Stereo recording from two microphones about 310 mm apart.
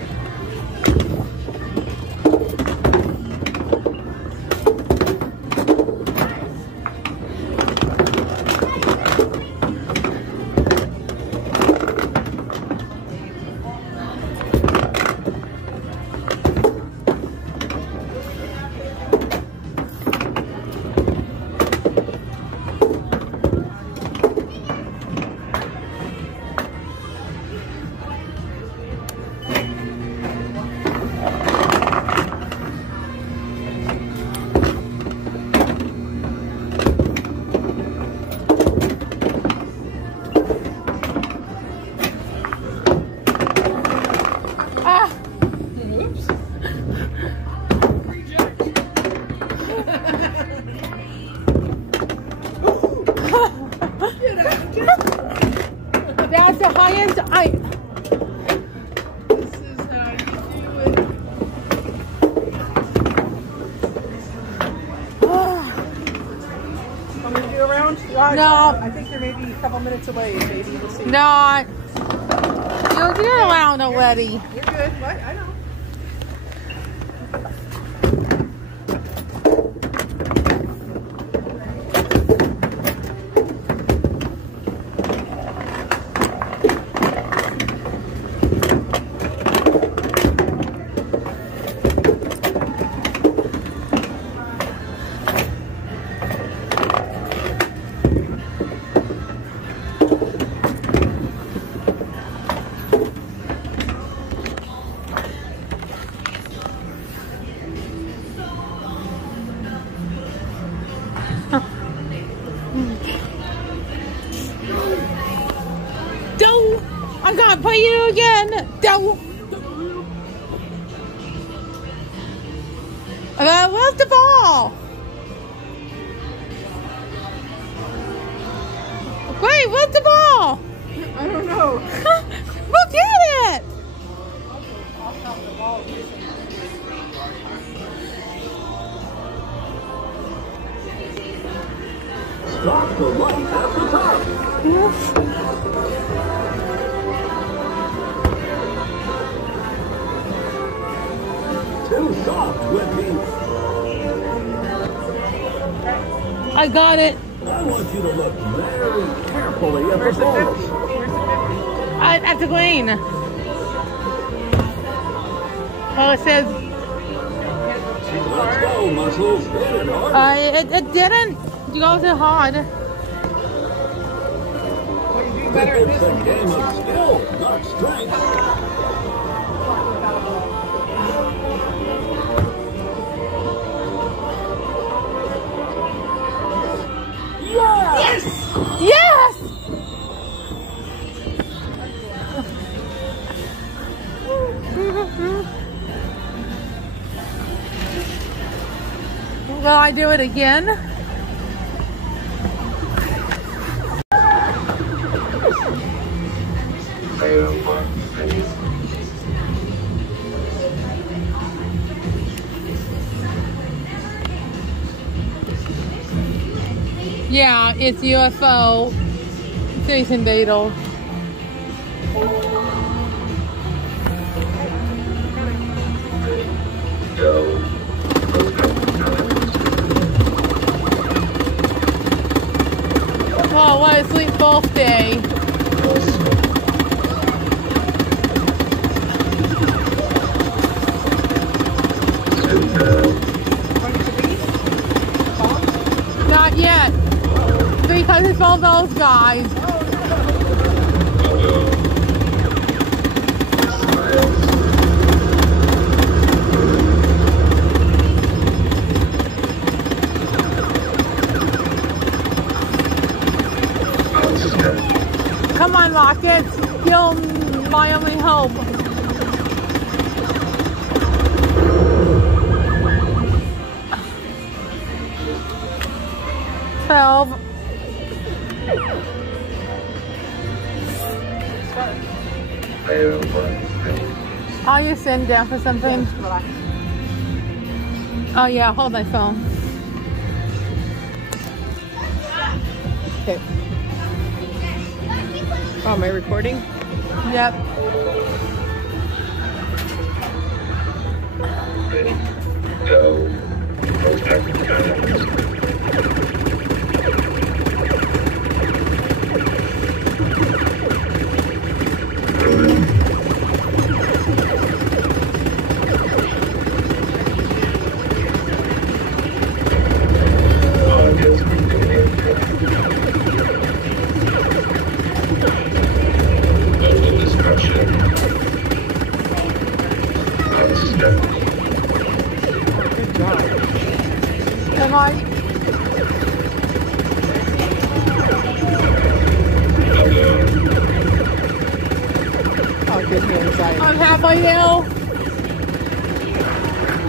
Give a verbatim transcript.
That's a high-end. I. This is how you do it. Want me to do around? No. no. I think there may be a couple minutes away, maybe. We'll see. No. You're, you're around already. You're, you're good. What? I know. Don't! I'm gonna put you again! Don't! Uh, where's the ball? Wait, where's the ball? I don't know. Look at it! Stop the light at the top. Yes. Too soft, Whippy. I got it. I want you to look very carefully at the ball. At the green. Oh, it says. Let's go, Muscles. Uh, it, it didn't. You go too hard. Well, you do better at this than game of skill, not strength. Yes! Yes! Will I do it again? Yeah, it's U F O Jason Dadle. Go. Oh, what a sweet birthday. Not yet. Because it's all those guys. Come on, Rocket. You're my only hope. Twelve. Are you sitting down for something? Oh yeah, hold my phone. Okay. Oh, am I recording? Yep. Ready? Go. Am I? Oh, gives me anxiety. I'm halfway now.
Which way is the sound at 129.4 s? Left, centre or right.
Centre.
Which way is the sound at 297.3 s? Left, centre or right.
Centre.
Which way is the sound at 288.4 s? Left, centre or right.
Centre.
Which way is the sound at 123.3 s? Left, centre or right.
Centre.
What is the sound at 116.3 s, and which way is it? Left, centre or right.
Music, left.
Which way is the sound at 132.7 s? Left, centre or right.
Centre.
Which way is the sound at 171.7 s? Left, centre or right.
Centre.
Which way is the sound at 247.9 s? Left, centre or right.
Centre.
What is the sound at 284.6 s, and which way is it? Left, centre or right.
A woman's voice, centre.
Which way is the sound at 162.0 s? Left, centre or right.
Left.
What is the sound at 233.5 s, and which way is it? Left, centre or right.
Speech, centre.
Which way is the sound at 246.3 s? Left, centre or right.
Centre.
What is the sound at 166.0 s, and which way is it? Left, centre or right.
Speech, left.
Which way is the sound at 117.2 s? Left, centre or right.
Centre.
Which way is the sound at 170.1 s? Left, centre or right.
Centre.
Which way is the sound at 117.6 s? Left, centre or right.
Centre.